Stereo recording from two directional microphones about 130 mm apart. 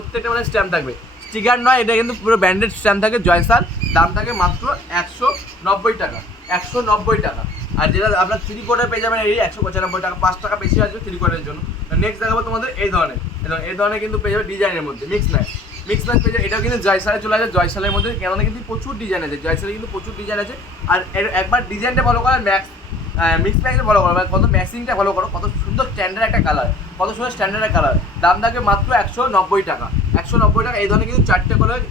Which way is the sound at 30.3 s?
25° left (ahead or behind).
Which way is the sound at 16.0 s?
15° left (ahead or behind).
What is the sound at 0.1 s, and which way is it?
A man's voice, 5° left (ahead or behind).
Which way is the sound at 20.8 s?
15° left (ahead or behind).